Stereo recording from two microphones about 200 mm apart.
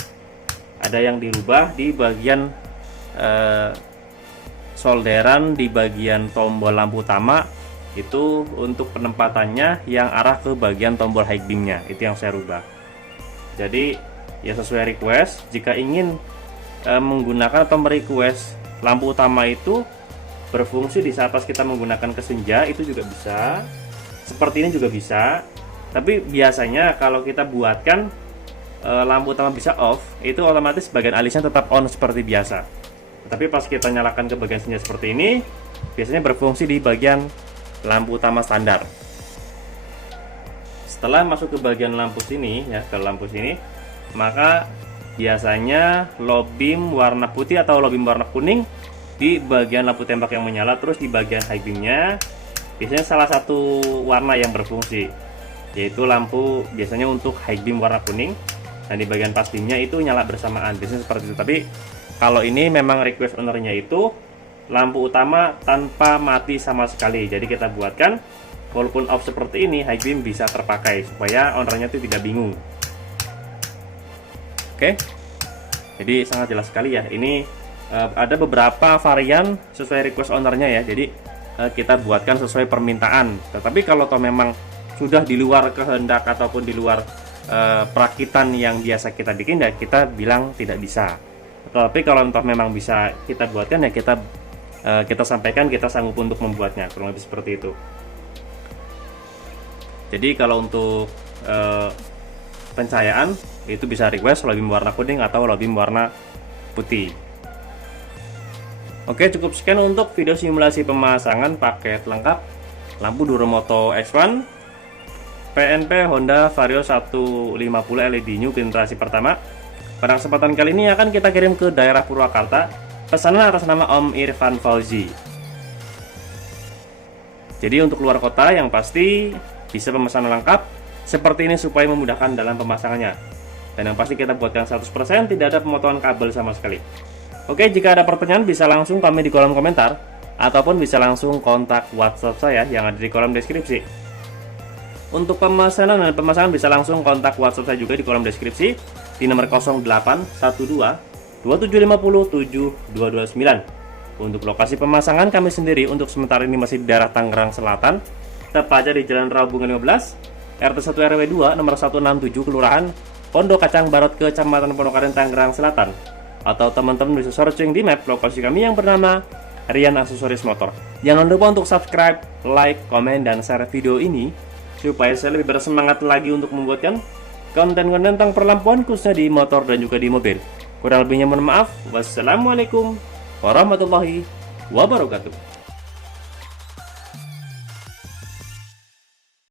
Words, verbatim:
ada yang dirubah di bagian eh, solderan di bagian tombol lampu utama. Itu untuk penempatannya yang arah ke bagian tombol high beamnya, itu yang saya rubah. Jadi ya sesuai request, jika ingin e, menggunakan atau merequest lampu utama itu berfungsi di saat pas kita menggunakan kesenja, itu juga bisa. Seperti ini juga bisa. Tapi biasanya kalau kita buatkan e, lampu utama bisa off, itu otomatis bagian alisnya tetap on seperti biasa. Tapi pas kita nyalakan ke bagian senja seperti ini, biasanya berfungsi di bagian lampu utama standar. Setelah masuk ke bagian lampu sini ya, ke lampu sini, maka biasanya low beam warna putih atau low beam warna kuning di bagian lampu tembak yang menyala, terus di bagian high beamnya biasanya salah satu warna yang berfungsi, yaitu lampu biasanya untuk high beam warna kuning, dan di bagian pas beamnya itu nyala bersamaan, biasanya seperti itu. Tapi kalau ini memang request ownernya itu lampu utama tanpa mati sama sekali, jadi kita buatkan walaupun off seperti ini, high beam bisa terpakai supaya ownernya itu tidak bingung. Oke, jadi sangat jelas sekali ya. Ini uh, ada beberapa varian sesuai request ownernya ya, jadi uh, kita buatkan sesuai permintaan. Tetapi kalau toh memang sudah di luar kehendak ataupun di luar uh, perakitan yang biasa kita bikin, ya kita bilang tidak bisa. Tapi kalau toh memang bisa kita buatkan, ya kita uh, kita sampaikan kita sanggup untuk membuatnya, kurang lebih seperti itu. Jadi kalau untuk uh, pencahayaan itu bisa request low beam warna kuning atau low beam warna putih. Oke, cukup sekian untuk video simulasi pemasangan paket lengkap lampu Duromoto X satu P N P Honda Vario seratus lima puluh L E D New generasi pertama. Pada kesempatan kali ini akan kita kirim ke daerah Purwakarta, pesanan atas nama Om Irfan Fauzi. Jadi untuk luar kota yang pasti bisa pemesanan lengkap seperti ini supaya memudahkan dalam pemasangannya. Dan yang pasti kita buatkan seratus persen tidak ada pemotongan kabel sama sekali. Oke, jika ada pertanyaan bisa langsung komen di kolom komentar ataupun bisa langsung kontak WhatsApp saya yang ada di kolom deskripsi. Untuk pemesanan dan pemasangan bisa langsung kontak WhatsApp saya juga di kolom deskripsi di nomor nol delapan satu dua dua tujuh lima nol tujuh dua dua sembilan. Untuk lokasi pemasangan kami sendiri untuk sementara ini masih di daerah Tangerang Selatan, tepatnya di Jalan Raubungan lima belas, R T satu R W dua, nomor seratus enam puluh tujuh, Kelurahan Pondok Kacang Barat, Kecamatan Pondokaren, Tangerang Selatan. Atau teman-teman bisa searching di map lokasi kami yang bernama Rian Aksesoris Motor. Jangan lupa untuk subscribe, like, komen, dan share video ini supaya saya lebih bersemangat lagi untuk membuatkan konten-konten tentang perlampuan khususnya di motor dan juga di mobil. Kurang lebihnya mohon maaf. Wassalamualaikum warahmatullahi wabarakatuh.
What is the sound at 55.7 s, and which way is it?
Speech, 50° right (ahead or behind).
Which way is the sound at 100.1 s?
60° right (ahead or behind).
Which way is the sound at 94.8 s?
50° right (ahead or behind).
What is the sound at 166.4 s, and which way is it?
A man's voice, 50° right (ahead or behind).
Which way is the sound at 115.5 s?
55° right (ahead or behind).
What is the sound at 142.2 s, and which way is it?
Speech, 50° right (ahead or behind).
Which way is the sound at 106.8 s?
55° right (ahead or behind).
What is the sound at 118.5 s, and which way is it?
Speech, 55° right (ahead or behind).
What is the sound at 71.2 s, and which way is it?
Speech, 55° right (ahead or behind).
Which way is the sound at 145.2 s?
50° right (ahead or behind).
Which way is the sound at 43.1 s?
50° right (ahead or behind).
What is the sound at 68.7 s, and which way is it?
Speech, 50° right (ahead or behind).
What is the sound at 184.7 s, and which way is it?
Speech, 55° right (ahead or behind).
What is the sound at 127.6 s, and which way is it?
Speech, 55° right (ahead or behind).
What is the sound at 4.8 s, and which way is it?
Speech, 55° right (ahead or behind).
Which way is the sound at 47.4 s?
55° right (ahead or behind).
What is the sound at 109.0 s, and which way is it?
Speech, 55° right (ahead or behind).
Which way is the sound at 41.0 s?
55° right (ahead or behind).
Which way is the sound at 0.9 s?
50° right (ahead or behind).